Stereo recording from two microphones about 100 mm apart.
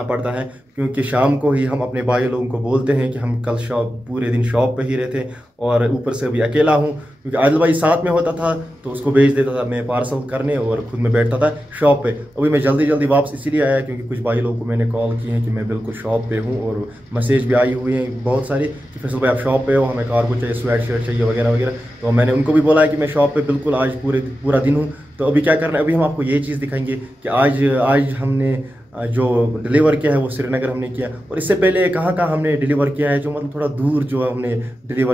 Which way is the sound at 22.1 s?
15° right (ahead or behind).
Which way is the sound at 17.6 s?
15° right (ahead or behind).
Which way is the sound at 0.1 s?
10° right (ahead or behind).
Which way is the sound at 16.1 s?
20° right (ahead or behind).